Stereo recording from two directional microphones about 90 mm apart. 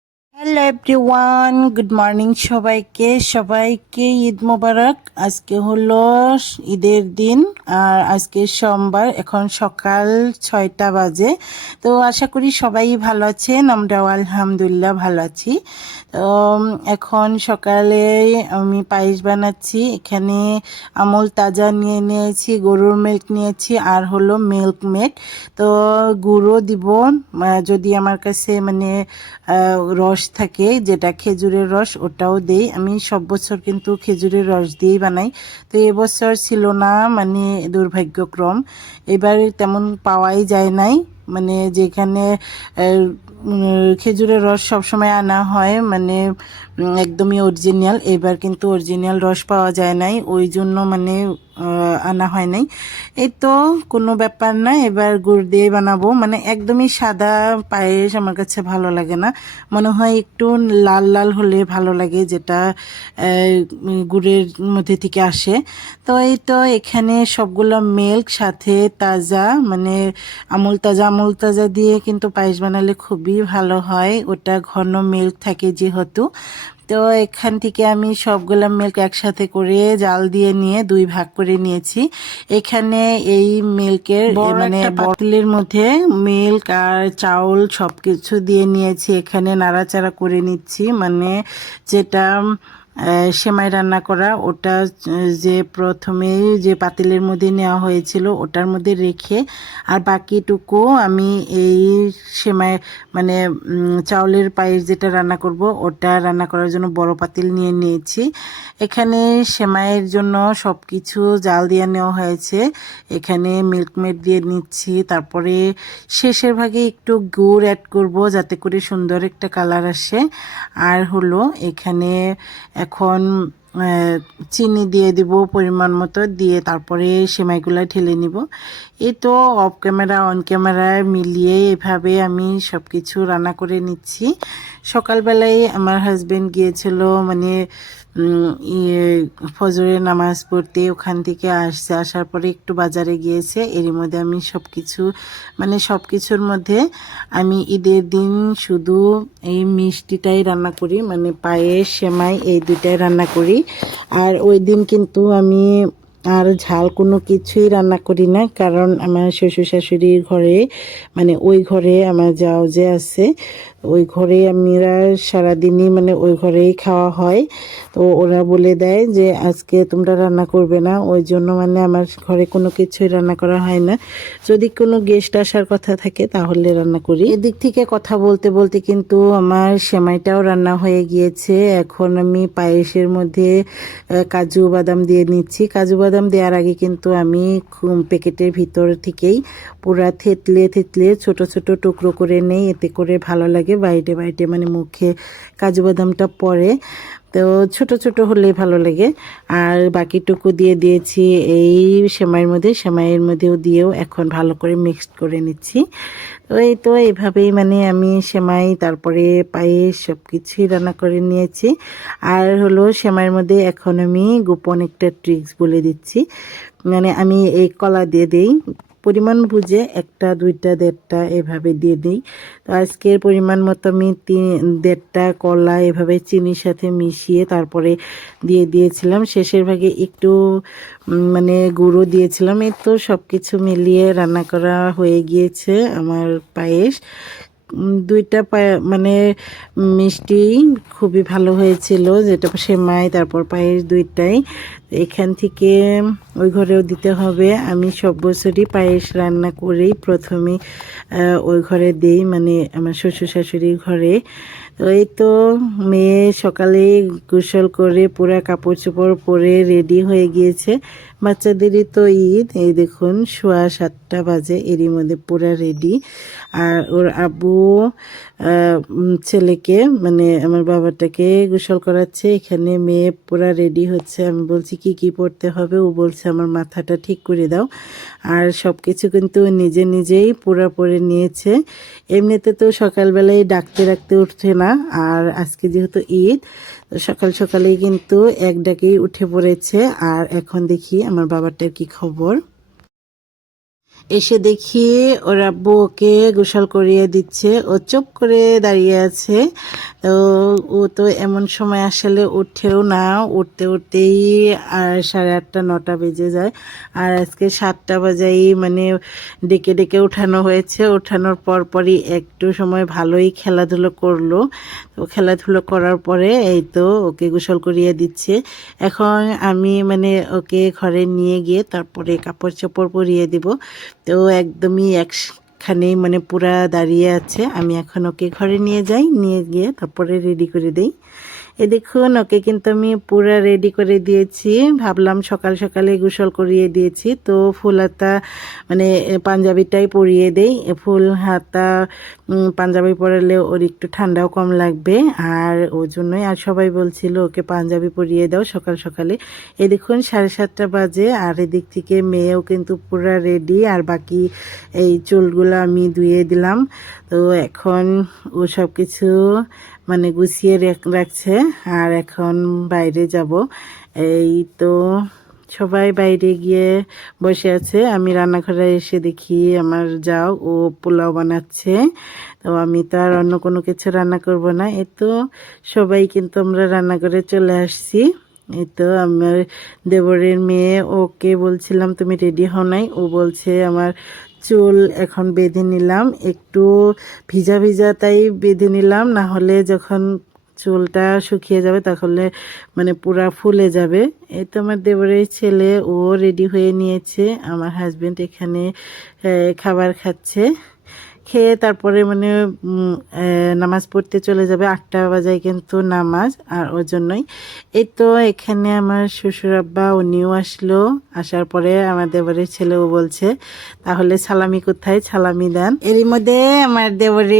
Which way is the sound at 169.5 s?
30° right (ahead or behind).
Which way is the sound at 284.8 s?
45° right (ahead or behind).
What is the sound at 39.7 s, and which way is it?
Speech, 40° right (ahead or behind).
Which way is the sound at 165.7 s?
30° right (ahead or behind).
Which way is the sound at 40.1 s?
60° right (ahead or behind).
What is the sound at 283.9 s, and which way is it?
Speech, 35° right (ahead or behind).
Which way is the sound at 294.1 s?
35° right (ahead or behind).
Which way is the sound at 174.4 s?
15° right (ahead or behind).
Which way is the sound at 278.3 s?
35° right (ahead or behind).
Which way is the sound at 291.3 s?
55° right (ahead or behind).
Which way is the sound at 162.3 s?
25° right (ahead or behind).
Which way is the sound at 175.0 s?
20° right (ahead or behind).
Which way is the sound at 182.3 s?
30° right (ahead or behind).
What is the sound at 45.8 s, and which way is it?
Speech, 40° right (ahead or behind).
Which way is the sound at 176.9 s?
65° right (ahead or behind).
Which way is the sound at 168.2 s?
55° right (ahead or behind).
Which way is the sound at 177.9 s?
35° right (ahead or behind).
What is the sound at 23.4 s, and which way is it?
Speech, 55° right (ahead or behind).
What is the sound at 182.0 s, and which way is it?
Speech, 15° right (ahead or behind).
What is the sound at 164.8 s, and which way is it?
Speech, 55° right (ahead or behind).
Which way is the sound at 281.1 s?
35° right (ahead or behind).